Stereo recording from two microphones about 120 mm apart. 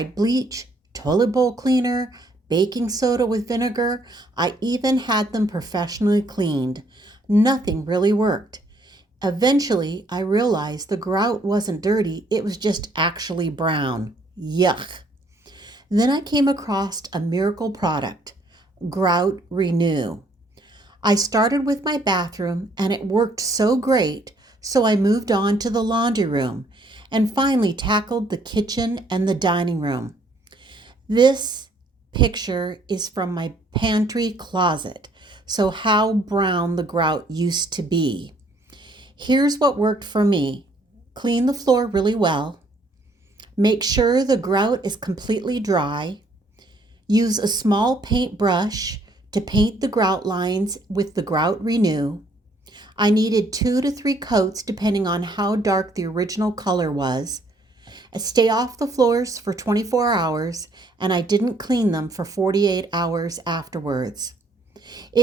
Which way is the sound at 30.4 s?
40° right (ahead or behind).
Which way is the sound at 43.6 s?
35° right (ahead or behind).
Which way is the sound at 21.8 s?
35° right (ahead or behind).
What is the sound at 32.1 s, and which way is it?
A woman's voice, 40° right (ahead or behind).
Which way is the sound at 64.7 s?
35° right (ahead or behind).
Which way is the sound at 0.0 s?
30° right (ahead or behind).